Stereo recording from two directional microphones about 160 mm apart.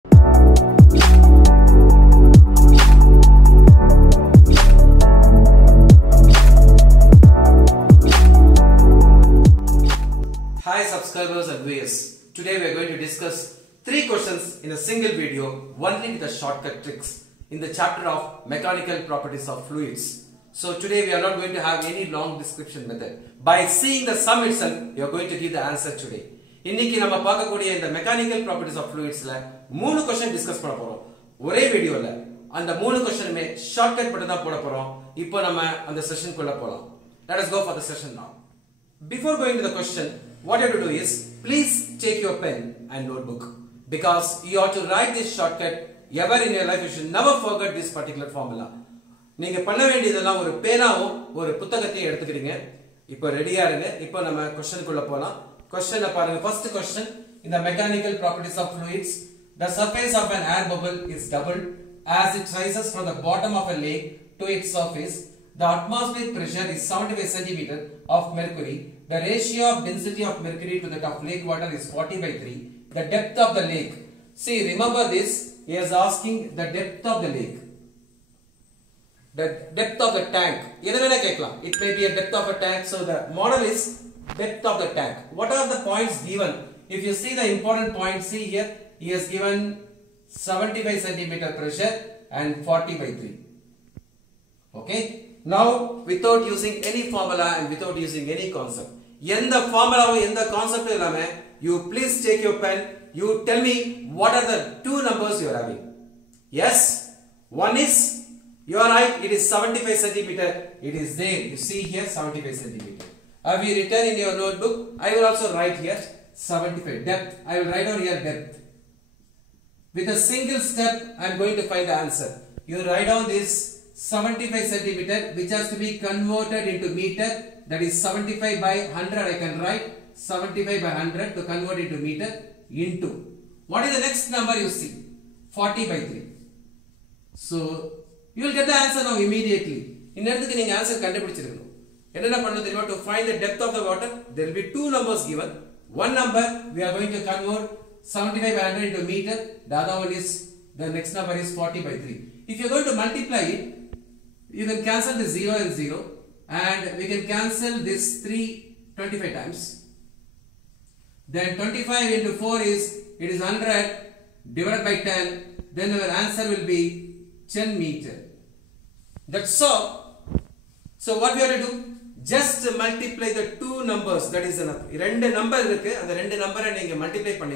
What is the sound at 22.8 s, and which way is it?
A man's voice, 20° left (ahead or behind).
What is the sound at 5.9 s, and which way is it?
Music, centre (ahead or behind).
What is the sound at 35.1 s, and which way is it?
A man's voice, 25° left (ahead or behind).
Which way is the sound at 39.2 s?
30° left (ahead or behind).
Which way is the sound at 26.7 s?
25° left (ahead or behind).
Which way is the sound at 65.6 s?
40° left (ahead or behind).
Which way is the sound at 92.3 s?
35° left (ahead or behind).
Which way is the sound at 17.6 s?
20° left (ahead or behind).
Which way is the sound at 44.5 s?
25° left (ahead or behind).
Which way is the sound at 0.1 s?
Centre (ahead or behind).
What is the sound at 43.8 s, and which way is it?
A man's voice, 25° left (ahead or behind).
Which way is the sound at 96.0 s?
20° left (ahead or behind).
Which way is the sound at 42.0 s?
25° left (ahead or behind).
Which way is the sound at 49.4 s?
25° left (ahead or behind).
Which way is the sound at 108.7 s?
20° left (ahead or behind).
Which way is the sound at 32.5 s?
25° left (ahead or behind).